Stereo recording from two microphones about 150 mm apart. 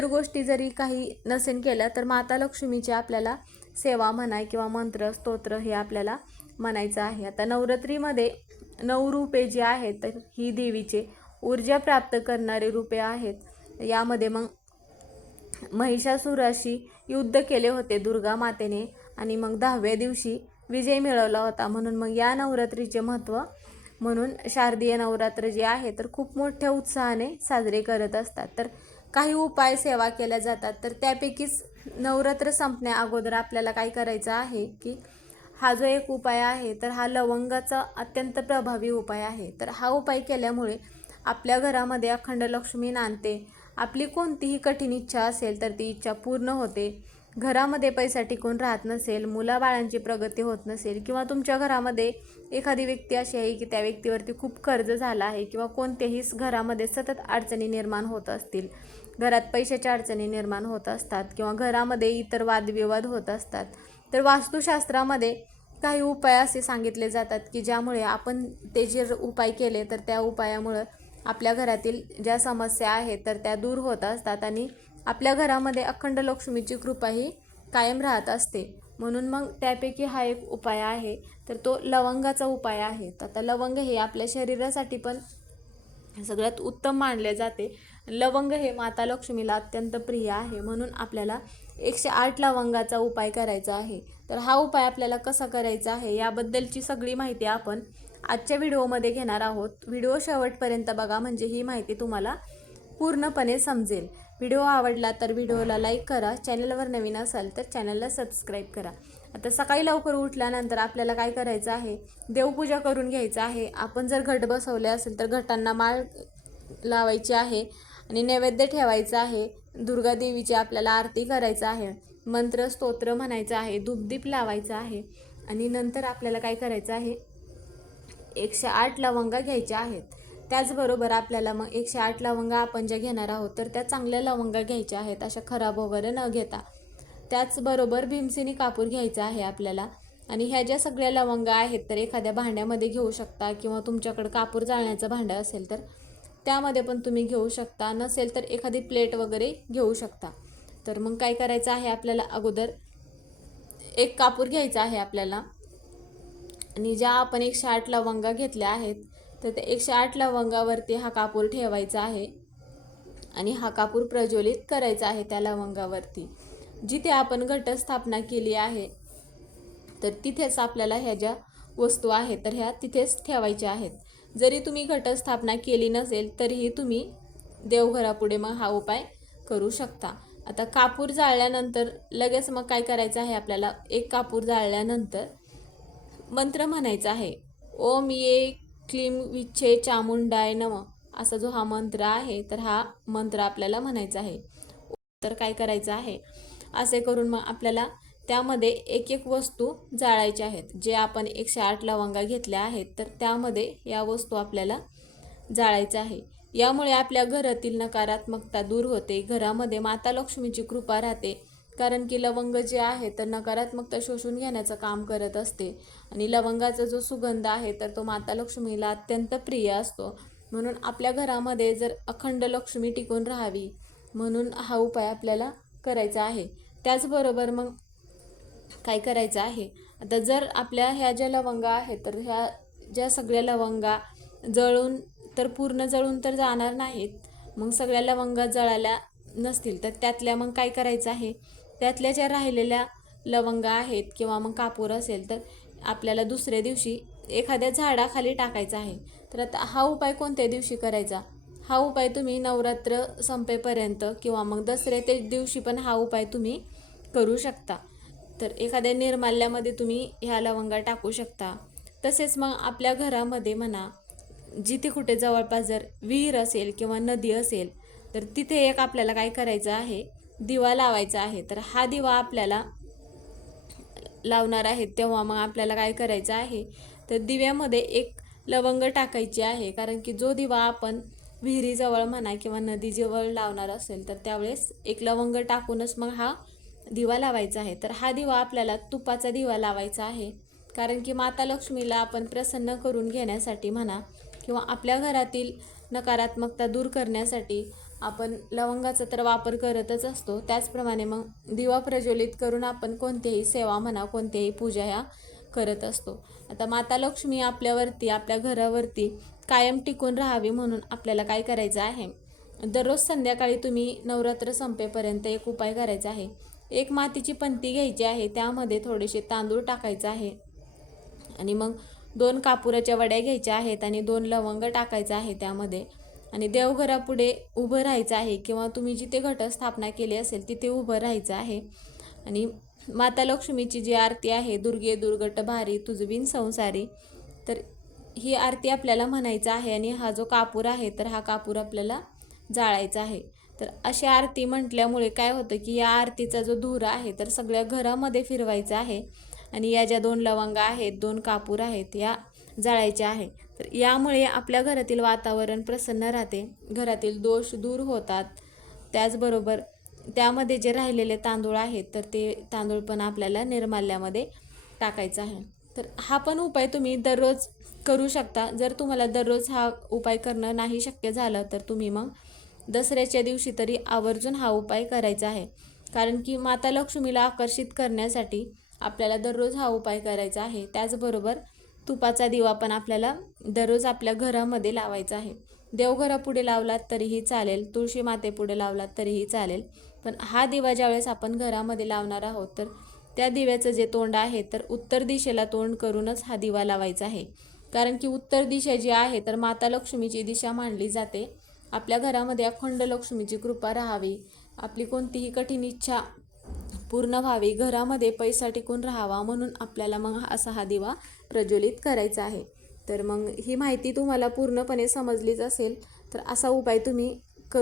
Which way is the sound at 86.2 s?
Centre (ahead or behind).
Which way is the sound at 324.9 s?
40° left (ahead or behind).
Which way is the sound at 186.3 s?
35° left (ahead or behind).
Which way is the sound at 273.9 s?
45° left (ahead or behind).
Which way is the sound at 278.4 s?
45° left (ahead or behind).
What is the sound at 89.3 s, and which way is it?
A woman's voice, 15° left (ahead or behind).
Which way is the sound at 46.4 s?
15° left (ahead or behind).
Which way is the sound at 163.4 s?
30° left (ahead or behind).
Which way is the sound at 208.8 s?
40° left (ahead or behind).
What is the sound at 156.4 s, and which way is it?
A woman's voice, 30° left (ahead or behind).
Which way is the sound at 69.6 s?
25° left (ahead or behind).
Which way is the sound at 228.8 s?
40° left (ahead or behind).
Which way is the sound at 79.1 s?
5° left (ahead or behind).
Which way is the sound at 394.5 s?
40° left (ahead or behind).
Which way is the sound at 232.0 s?
25° left (ahead or behind).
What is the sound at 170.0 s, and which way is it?
A woman's voice, 30° left (ahead or behind).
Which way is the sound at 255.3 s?
35° left (ahead or behind).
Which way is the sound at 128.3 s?
15° left (ahead or behind).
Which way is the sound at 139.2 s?
30° left (ahead or behind).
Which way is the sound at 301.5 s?
20° left (ahead or behind).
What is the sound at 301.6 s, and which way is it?
A woman's voice, 25° left (ahead or behind).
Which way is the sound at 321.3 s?
35° left (ahead or behind).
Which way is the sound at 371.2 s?
40° left (ahead or behind).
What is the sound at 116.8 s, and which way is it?
A woman's voice, 30° left (ahead or behind).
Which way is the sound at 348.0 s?
40° left (ahead or behind).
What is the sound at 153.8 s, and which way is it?
A woman's voice, 30° left (ahead or behind).